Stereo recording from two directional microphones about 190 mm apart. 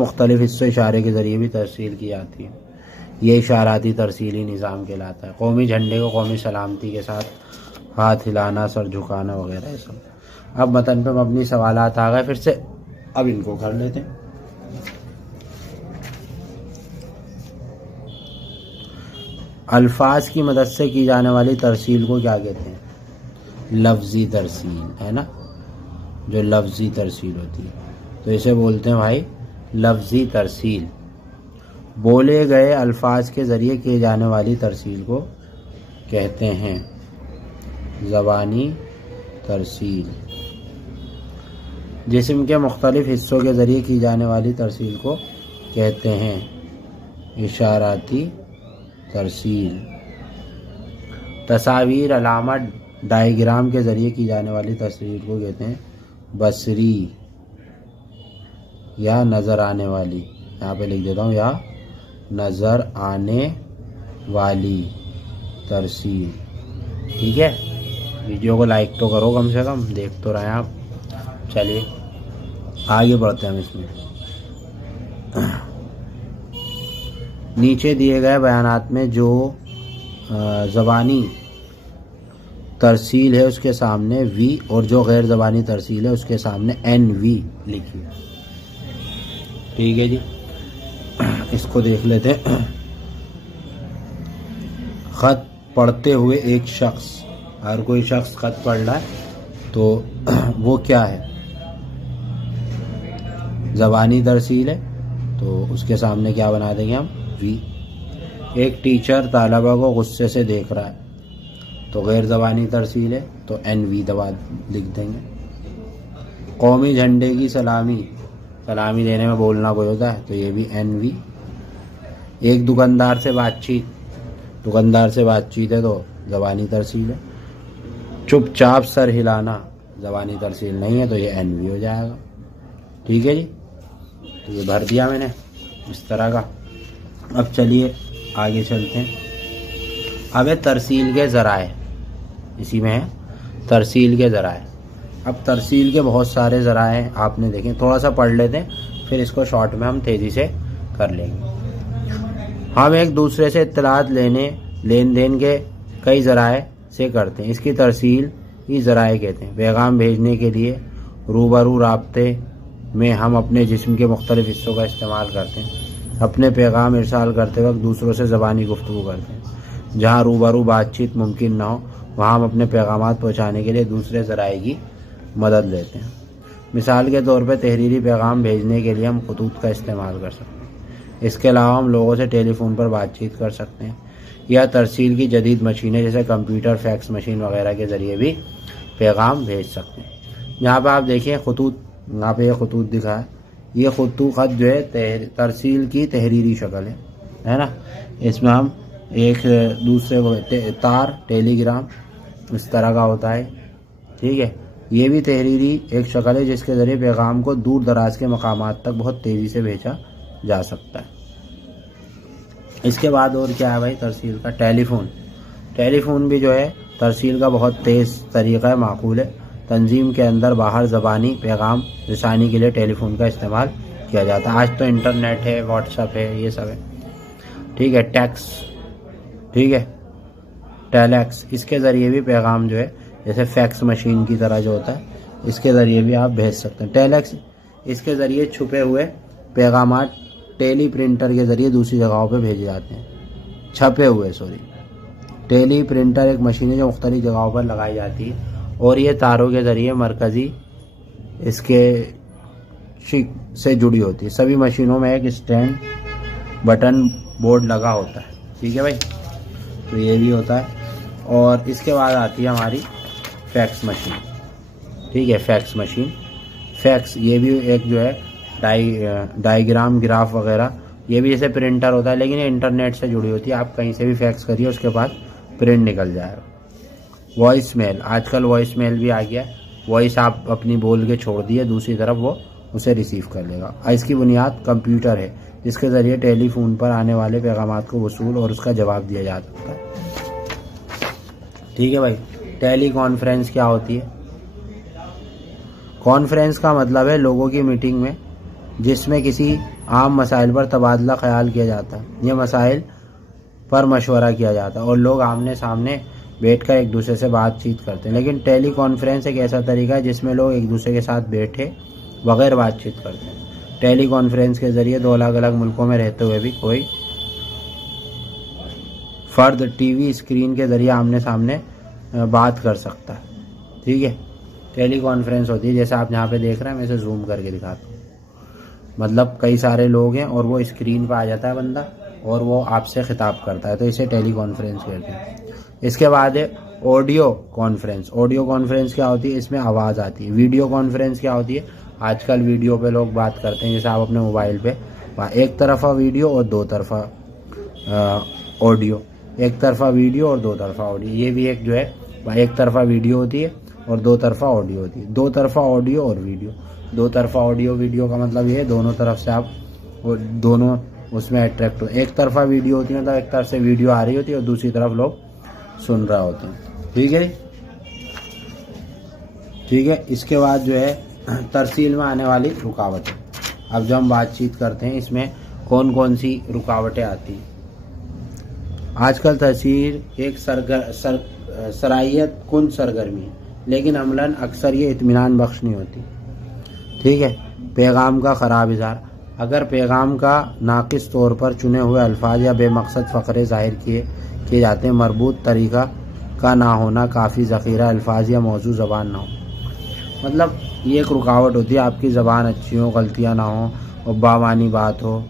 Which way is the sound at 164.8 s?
15° left (ahead or behind).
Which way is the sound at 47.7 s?
20° left (ahead or behind).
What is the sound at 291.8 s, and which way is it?
A man's voice, 20° left (ahead or behind).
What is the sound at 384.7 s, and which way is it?
A man's voice, 15° left (ahead or behind).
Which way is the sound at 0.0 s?
15° left (ahead or behind).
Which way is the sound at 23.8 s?
25° left (ahead or behind).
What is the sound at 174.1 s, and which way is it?
A man's voice, centre (ahead or behind).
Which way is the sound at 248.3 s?
Centre (ahead or behind).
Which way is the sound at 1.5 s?
Centre (ahead or behind).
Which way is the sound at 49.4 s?
30° left (ahead or behind).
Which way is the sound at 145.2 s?
15° left (ahead or behind).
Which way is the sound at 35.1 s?
30° left (ahead or behind).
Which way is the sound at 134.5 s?
20° left (ahead or behind).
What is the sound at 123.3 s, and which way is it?
A man's voice, centre (ahead or behind).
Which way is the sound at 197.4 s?
5° left (ahead or behind).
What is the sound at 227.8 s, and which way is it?
Speech, 5° left (ahead or behind).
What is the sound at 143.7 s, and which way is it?
Speech, centre (ahead or behind).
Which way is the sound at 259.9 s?
20° left (ahead or behind).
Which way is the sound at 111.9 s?
20° left (ahead or behind).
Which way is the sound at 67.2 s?
15° left (ahead or behind).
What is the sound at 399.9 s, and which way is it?
A man's voice, centre (ahead or behind).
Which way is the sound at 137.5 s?
15° left (ahead or behind).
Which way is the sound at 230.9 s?
10° left (ahead or behind).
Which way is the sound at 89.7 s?
35° left (ahead or behind).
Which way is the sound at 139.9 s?
Centre (ahead or behind).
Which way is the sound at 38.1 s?
30° left (ahead or behind).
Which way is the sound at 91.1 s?
15° left (ahead or behind).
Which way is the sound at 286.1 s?
15° left (ahead or behind).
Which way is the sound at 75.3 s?
20° left (ahead or behind).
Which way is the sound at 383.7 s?
10° left (ahead or behind).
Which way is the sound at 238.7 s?
15° left (ahead or behind).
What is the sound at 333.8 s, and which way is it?
Speech, 20° left (ahead or behind).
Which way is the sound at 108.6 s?
10° left (ahead or behind).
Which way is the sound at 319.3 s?
15° left (ahead or behind).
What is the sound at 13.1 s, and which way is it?
Speech, 15° left (ahead or behind).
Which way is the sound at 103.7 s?
20° left (ahead or behind).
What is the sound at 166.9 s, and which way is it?
A man's voice, 15° left (ahead or behind).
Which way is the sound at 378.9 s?
15° left (ahead or behind).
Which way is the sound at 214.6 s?
15° left (ahead or behind).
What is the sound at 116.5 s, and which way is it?
Speech, 20° left (ahead or behind).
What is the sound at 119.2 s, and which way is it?
A man's voice, 15° left (ahead or behind).